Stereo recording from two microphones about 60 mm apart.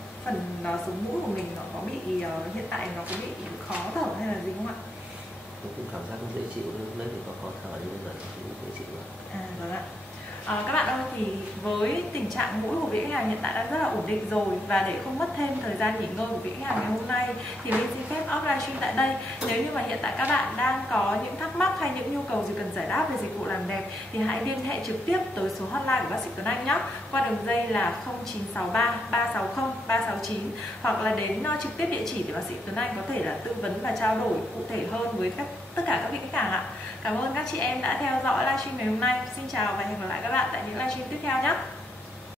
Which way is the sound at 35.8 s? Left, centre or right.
Centre.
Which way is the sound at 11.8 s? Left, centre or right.
Left.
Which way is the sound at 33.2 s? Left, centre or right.
Centre.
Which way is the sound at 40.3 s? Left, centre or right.
Centre.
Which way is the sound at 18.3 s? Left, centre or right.
Centre.